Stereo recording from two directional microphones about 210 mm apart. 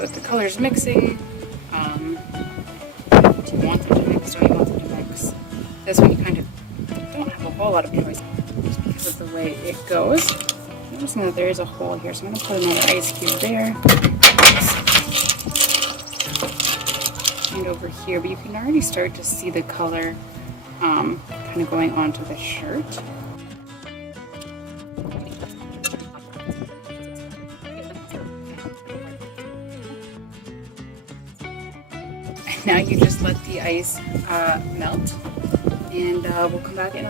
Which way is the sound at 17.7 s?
40° right (ahead or behind).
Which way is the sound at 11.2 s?
40° right (ahead or behind).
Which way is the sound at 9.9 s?
45° right (ahead or behind).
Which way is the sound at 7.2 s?
40° right (ahead or behind).